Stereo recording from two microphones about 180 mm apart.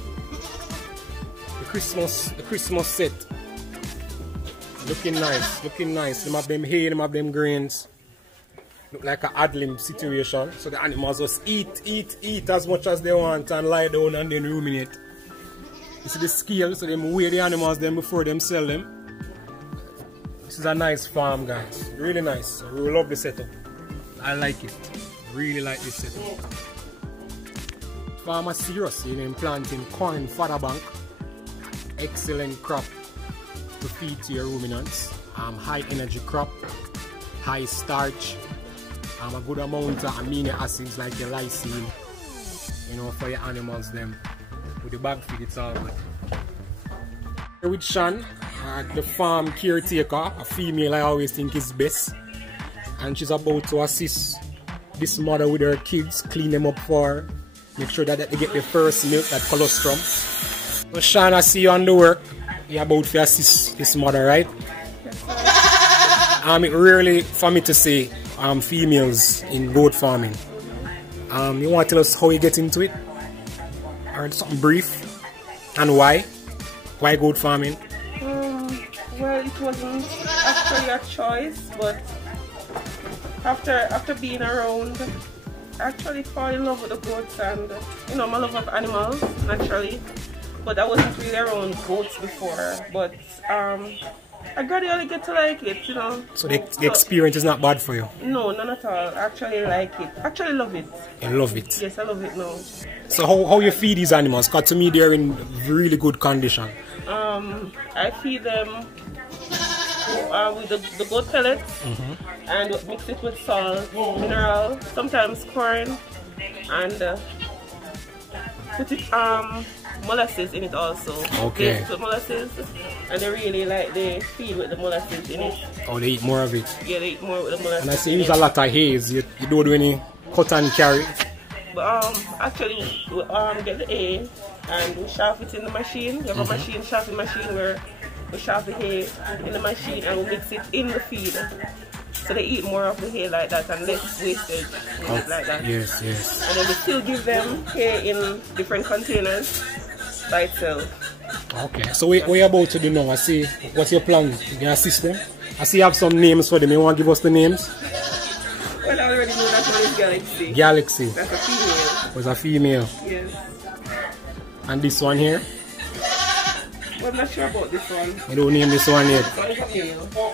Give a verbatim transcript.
The Christmas, the Christmas set. Looking nice, looking nice. Them have them hay, them have them grains. Look like a ad-lib situation. So the animals just eat, eat, eat as much as they want and lie down and then ruminate. You see the scale, so them weigh the animals them before them sell them. This is a nice farm, guys. Really nice. I really love the setup. I like it. Really like this setup. Farmer serious in planting corn fodder bank. Excellent crop to feed to your ruminants. Um, high energy crop, high starch, um, a good amount of amino acids like your lysine, you know, for your animals them. With the bag feed, it's all good. Here with Shan, uh, the farm caretaker, a female I always think is best, and she's about to assist this mother with her kids, clean them up for her, make sure that they get the first milk, that colostrum. So Shan, I see you on the work. You're about to assist this mother, right? Um, it really for me to say um, females in goat farming. Um, you want to tell us how you get into it? Or something brief? And why? Why goat farming? Um, well, it wasn't actually a choice, but after after being around, I actually fall in love with the goats and, you know, my love of animals, naturally. But I wasn't really around goats before, but um, I gradually get to like it, you know. So the, the so, experience is not bad for you? No, none at all. I actually like it. I actually love it. You love it? Yes, I love it now. So how, how you feed these animals? Because to me they're in really good condition. Um, I feed them uh, with the, the goat pellets, mm-hmm. and mix it with salt, mineral, sometimes corn, and uh, put it um. molasses in it also. Okay. They put molasses, and they really like they feed with the molasses in it. Oh, they eat more of it. Yeah, they eat more with the molasses. And I see you use a lot of haze. You, you don't do any cut and carry. But um, actually, we um get the hay and we shaft it in the machine. We have mm-hmm. a machine, shafting machine where we shaft the hay in the machine and we mix it in the feed. So they eat more of the hay like that and less wastage, oh, like that. Yes, yes. And then we still give them hay in different containers by itself. Okay, so what are you about to do now? I see, what's your plan? You can assist them? I see you have some names for them. You want to give us the names? Well, I already know that one is Galaxy. Galaxy. That's a female. Was a female? Yes. And this one here? Well, I'm not sure about this one. You don't name this one yet? This one is a male.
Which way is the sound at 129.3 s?
25° left (ahead or behind).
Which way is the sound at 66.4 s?
10° left (ahead or behind).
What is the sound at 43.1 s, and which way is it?
Speech, 5° left (ahead or behind).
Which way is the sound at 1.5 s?
Centre (ahead or behind).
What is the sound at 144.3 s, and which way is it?
Speech, centre (ahead or behind).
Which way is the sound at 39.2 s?
20° left (ahead or behind).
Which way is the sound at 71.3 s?
15° left (ahead or behind).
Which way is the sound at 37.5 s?
20° left (ahead or behind).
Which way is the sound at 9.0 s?
20° left (ahead or behind).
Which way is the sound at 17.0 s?
25° left (ahead or behind).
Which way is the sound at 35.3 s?
25° left (ahead or behind).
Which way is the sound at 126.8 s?
Centre (ahead or behind).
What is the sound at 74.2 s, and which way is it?
Speech, 15° left (ahead or behind).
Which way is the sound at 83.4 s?
Centre (ahead or behind).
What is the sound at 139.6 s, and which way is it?
Speech, 15° left (ahead or behind).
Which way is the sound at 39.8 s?
Centre (ahead or behind).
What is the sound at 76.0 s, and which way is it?
Speech, 15° left (ahead or behind).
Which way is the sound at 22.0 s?
25° left (ahead or behind).